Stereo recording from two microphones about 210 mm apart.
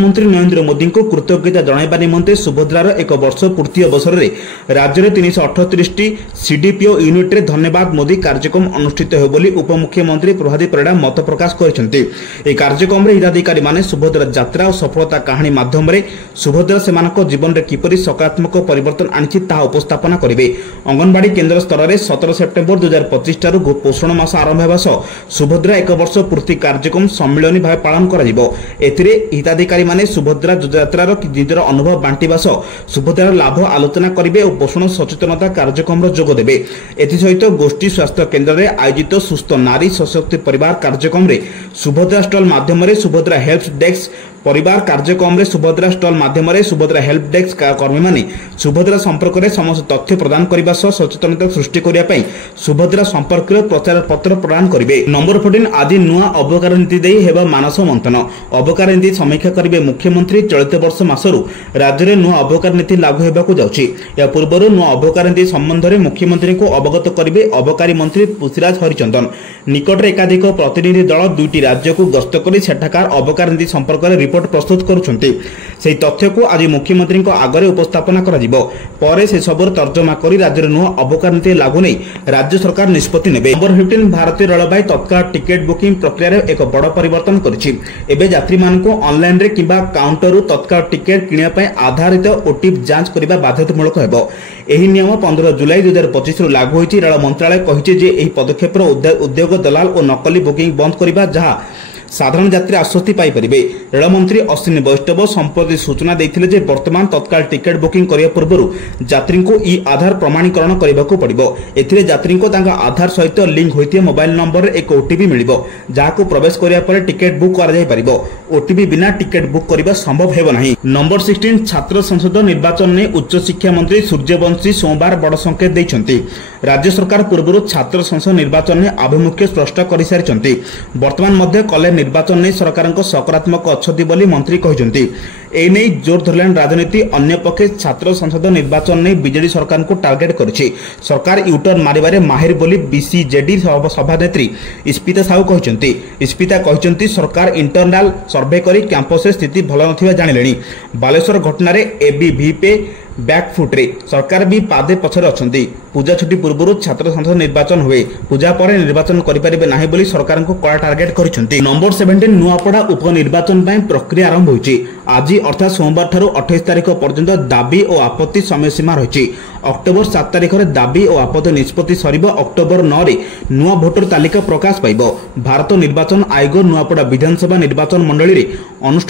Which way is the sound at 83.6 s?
50° left (ahead or behind).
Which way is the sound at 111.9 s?
45° left (ahead or behind).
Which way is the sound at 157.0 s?
50° left (ahead or behind).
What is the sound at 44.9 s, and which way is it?
Speech, 50° left (ahead or behind).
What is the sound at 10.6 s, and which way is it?
Speech, 50° left (ahead or behind).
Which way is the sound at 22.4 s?
50° left (ahead or behind).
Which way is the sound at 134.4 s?
55° left (ahead or behind).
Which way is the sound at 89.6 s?
50° left (ahead or behind).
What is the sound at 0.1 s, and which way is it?
Speech, 55° left (ahead or behind).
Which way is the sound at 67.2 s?
45° left (ahead or behind).